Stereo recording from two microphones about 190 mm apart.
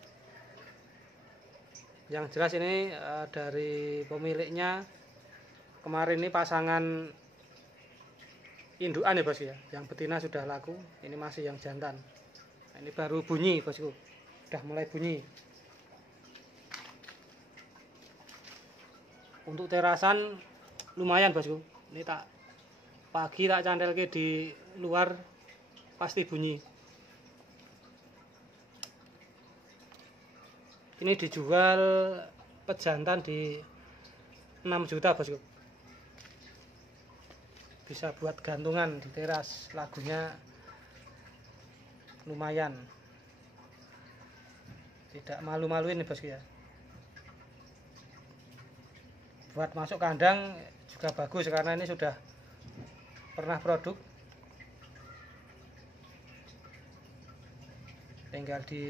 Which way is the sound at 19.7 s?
25° right (ahead or behind).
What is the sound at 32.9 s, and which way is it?
Speech, 30° right (ahead or behind).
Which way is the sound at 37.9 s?
20° right (ahead or behind).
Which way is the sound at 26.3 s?
35° right (ahead or behind).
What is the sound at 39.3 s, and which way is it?
Speech, 5° right (ahead or behind).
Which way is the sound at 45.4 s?
15° right (ahead or behind).